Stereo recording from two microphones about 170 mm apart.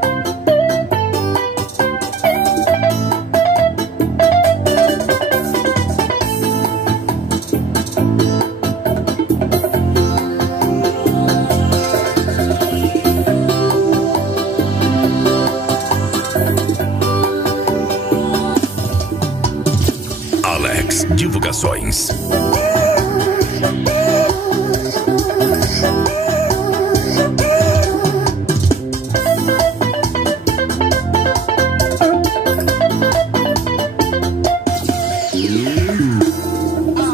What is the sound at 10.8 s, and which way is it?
Music, 35° left (ahead or behind).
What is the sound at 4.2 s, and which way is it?
Music, 40° left (ahead or behind).